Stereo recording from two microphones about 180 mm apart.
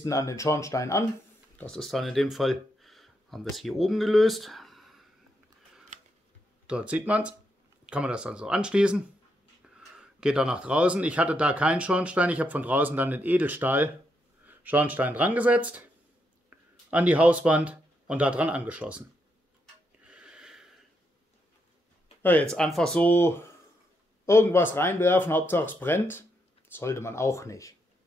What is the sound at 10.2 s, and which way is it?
Speech, 5° right (ahead or behind).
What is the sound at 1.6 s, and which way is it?
Speech, 5° left (ahead or behind).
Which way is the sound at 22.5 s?
5° left (ahead or behind).